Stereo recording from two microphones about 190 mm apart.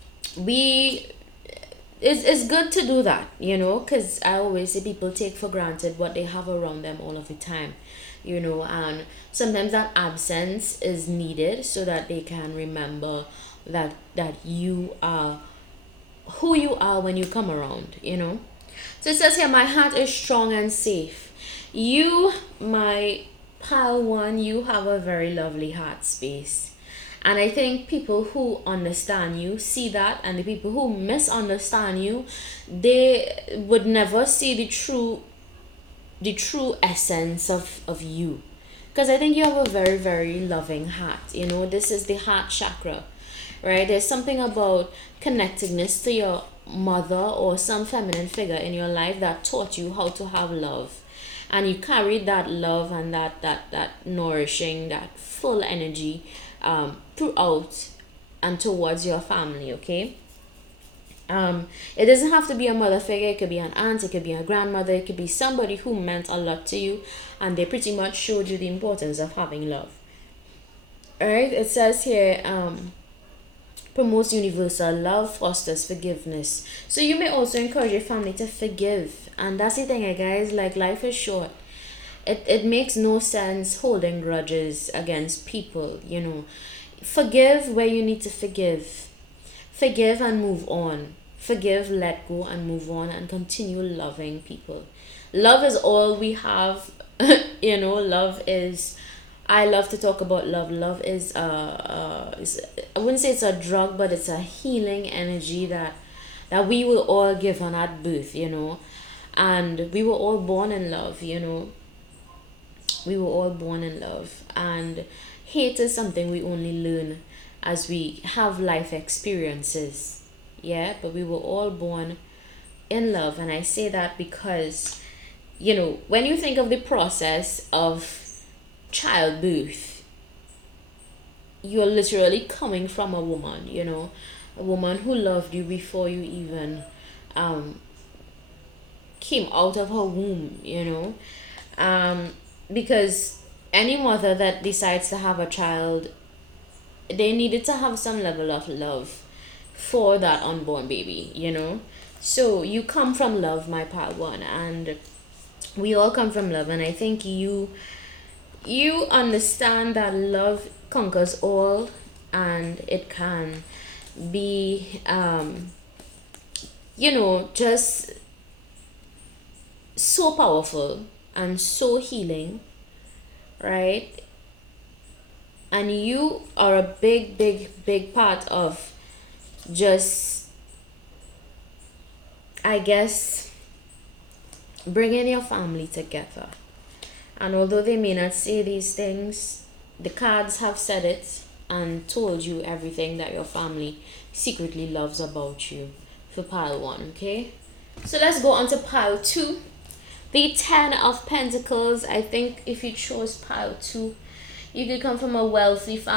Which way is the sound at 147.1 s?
35° left (ahead or behind).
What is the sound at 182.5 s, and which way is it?
Speech, 35° left (ahead or behind).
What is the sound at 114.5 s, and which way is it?
A woman's voice, 35° left (ahead or behind).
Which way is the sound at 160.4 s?
45° left (ahead or behind).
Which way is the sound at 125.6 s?
40° left (ahead or behind).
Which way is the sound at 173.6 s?
35° left (ahead or behind).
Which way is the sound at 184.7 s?
40° left (ahead or behind).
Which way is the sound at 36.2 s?
35° left (ahead or behind).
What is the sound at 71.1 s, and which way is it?
Speech, 40° left (ahead or behind).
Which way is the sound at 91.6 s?
40° left (ahead or behind).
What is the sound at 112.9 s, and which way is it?
A woman's voice, 40° left (ahead or behind).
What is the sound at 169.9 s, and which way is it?
Speech, 40° left (ahead or behind).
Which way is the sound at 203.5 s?
55° left (ahead or behind).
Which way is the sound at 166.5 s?
40° left (ahead or behind).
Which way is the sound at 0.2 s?
40° left (ahead or behind).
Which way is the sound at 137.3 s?
35° left (ahead or behind).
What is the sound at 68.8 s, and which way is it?
Speech, 40° left (ahead or behind).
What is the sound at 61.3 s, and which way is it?
Speech, 45° left (ahead or behind).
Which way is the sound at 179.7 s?
40° left (ahead or behind).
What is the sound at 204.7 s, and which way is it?
A woman's voice, 60° left (ahead or behind).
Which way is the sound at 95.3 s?
40° left (ahead or behind).